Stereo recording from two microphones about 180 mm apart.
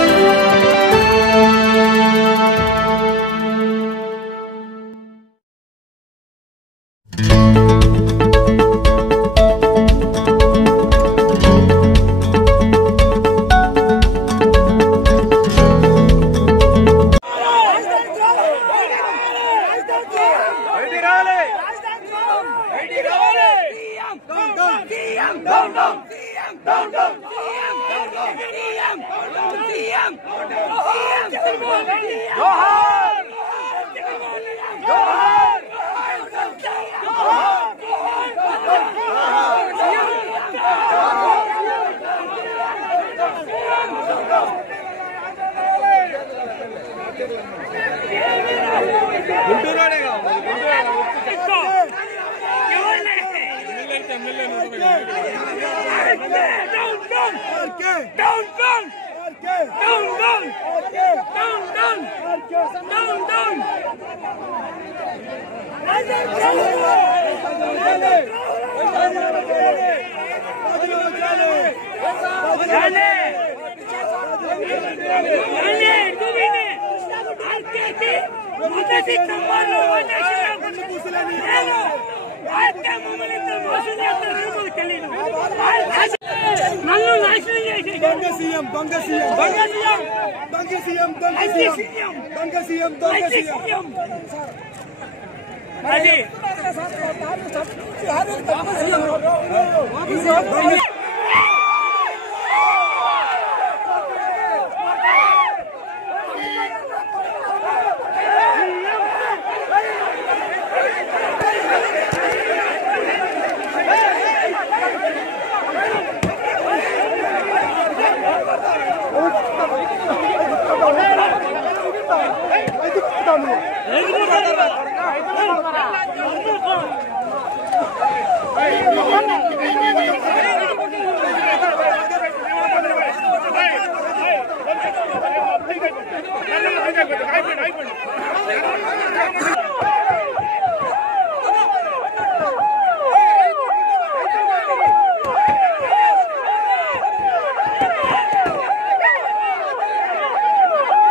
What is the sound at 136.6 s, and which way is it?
Chatter, 60° left (ahead or behind).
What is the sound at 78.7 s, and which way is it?
Speech, 50° left (ahead or behind).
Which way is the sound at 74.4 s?
50° left (ahead or behind).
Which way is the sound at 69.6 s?
45° left (ahead or behind).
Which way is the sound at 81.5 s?
45° left (ahead or behind).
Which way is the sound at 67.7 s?
45° left (ahead or behind).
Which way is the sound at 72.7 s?
40° left (ahead or behind).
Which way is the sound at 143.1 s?
50° right (ahead or behind).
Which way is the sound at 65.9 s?
50° left (ahead or behind).